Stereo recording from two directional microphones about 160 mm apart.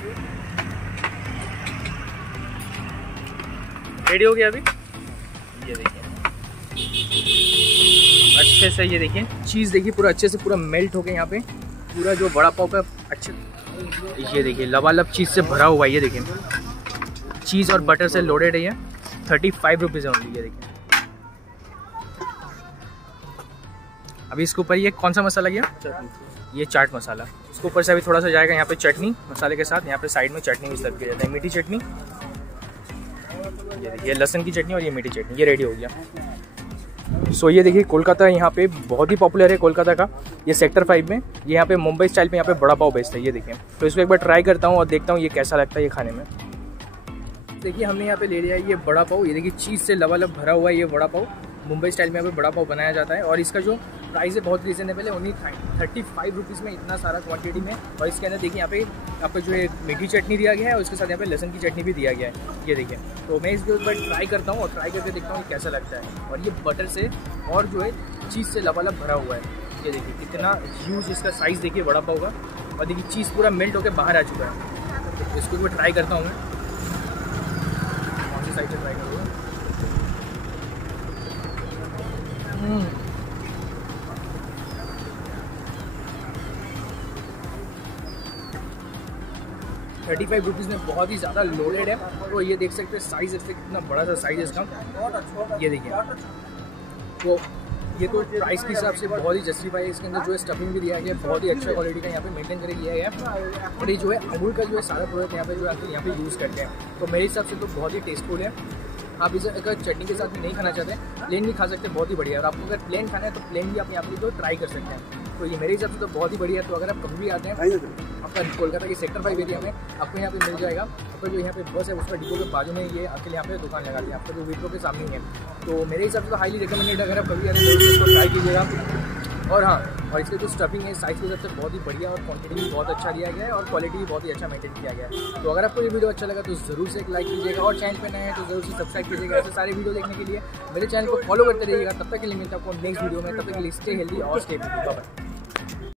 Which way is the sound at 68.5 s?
30° left (ahead or behind).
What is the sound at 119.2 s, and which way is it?
Speech, 30° left (ahead or behind).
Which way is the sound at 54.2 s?
40° left (ahead or behind).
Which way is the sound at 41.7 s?
5° right (ahead or behind).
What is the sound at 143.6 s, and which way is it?
Speech, 30° left (ahead or behind).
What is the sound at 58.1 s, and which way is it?
Speech, 35° left (ahead or behind).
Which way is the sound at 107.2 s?
30° left (ahead or behind).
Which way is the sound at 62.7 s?
85° left.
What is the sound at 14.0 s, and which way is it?
Speech, 10° left (ahead or behind).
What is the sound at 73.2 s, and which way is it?
Speech, 90° left.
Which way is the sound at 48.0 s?
45° left (ahead or behind).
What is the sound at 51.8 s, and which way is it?
Speech, 80° left.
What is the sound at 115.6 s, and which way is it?
Speech, 25° left (ahead or behind).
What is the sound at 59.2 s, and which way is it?
Speech, 90° left.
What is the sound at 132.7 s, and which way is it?
Speech, 30° left (ahead or behind).